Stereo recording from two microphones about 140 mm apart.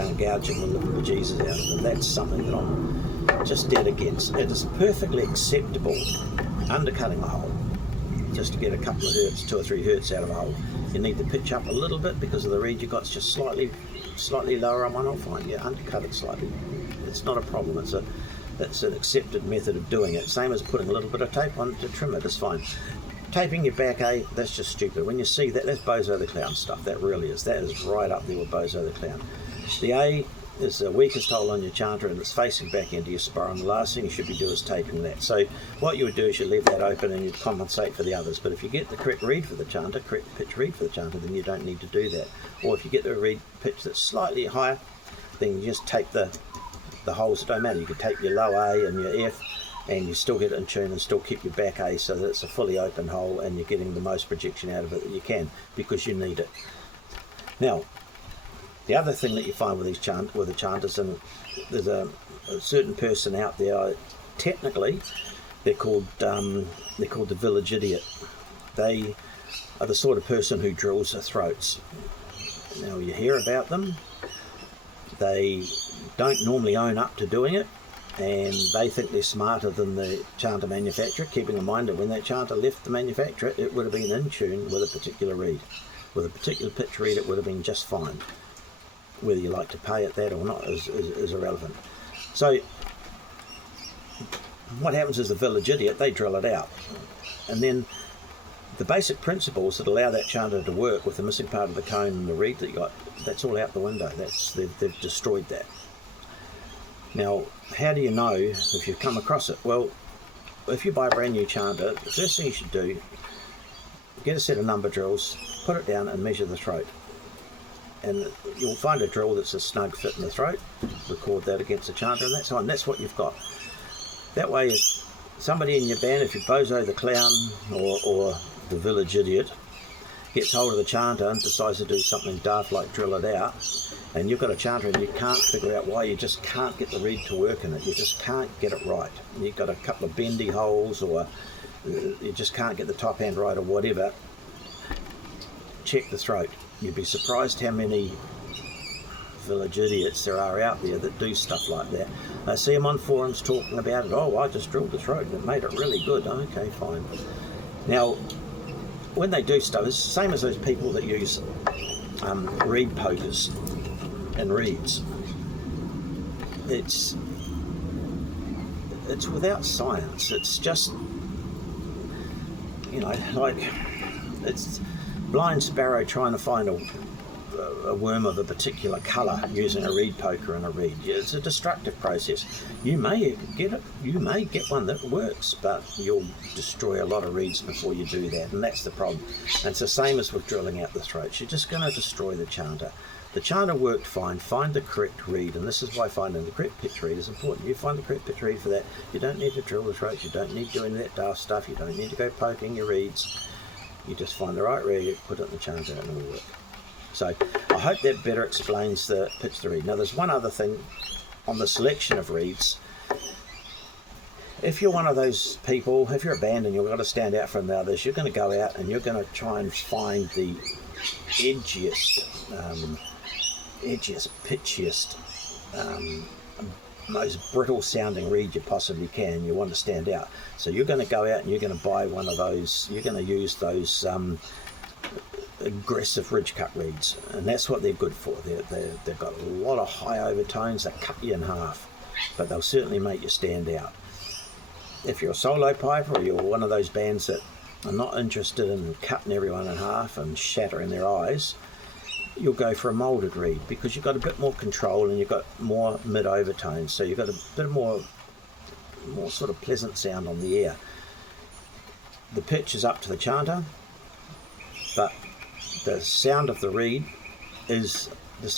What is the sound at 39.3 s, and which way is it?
Speech, 20° right (ahead or behind).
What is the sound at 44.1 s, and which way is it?
Speech, 20° right (ahead or behind).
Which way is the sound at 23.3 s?
20° right (ahead or behind).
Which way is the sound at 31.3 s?
20° right (ahead or behind).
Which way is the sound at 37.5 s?
25° right (ahead or behind).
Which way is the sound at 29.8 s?
20° right (ahead or behind).